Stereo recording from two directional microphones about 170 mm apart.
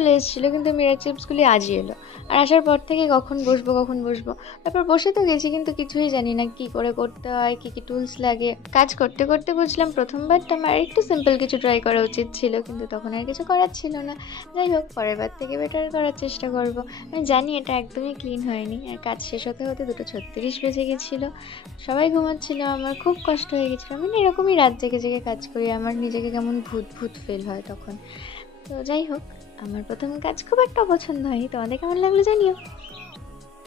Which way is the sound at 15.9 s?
30° left (ahead or behind).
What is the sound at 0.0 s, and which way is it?
A woman's voice, 35° left (ahead or behind).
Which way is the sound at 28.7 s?
35° left (ahead or behind).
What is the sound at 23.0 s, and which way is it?
Speech, 35° left (ahead or behind).